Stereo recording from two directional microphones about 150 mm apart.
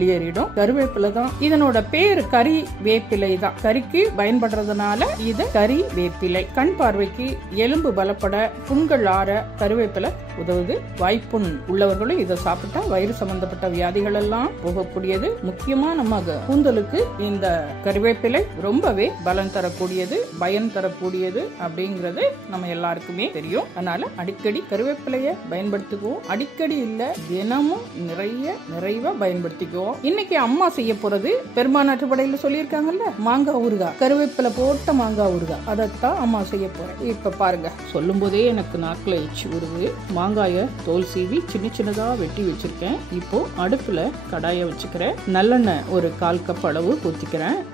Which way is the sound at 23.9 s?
15° right (ahead or behind).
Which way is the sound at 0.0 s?
15° right (ahead or behind).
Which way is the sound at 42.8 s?
25° right (ahead or behind).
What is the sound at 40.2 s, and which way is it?
Speech, 25° right (ahead or behind).